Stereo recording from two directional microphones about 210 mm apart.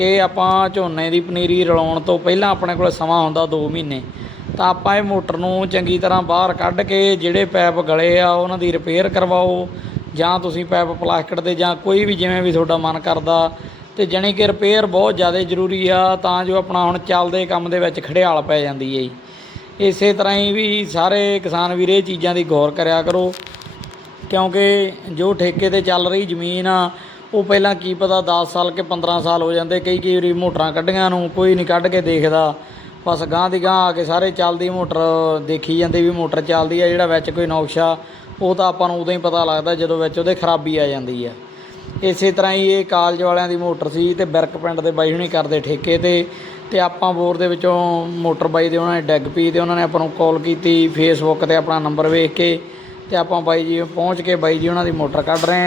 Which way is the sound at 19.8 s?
5° left (ahead or behind).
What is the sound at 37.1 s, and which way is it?
A man's voice, 5° left (ahead or behind).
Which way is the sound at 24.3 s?
10° left (ahead or behind).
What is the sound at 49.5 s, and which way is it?
A man's voice, 5° left (ahead or behind).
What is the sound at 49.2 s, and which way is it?
Speech, 20° right (ahead or behind).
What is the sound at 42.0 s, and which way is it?
A man's voice, 10° left (ahead or behind).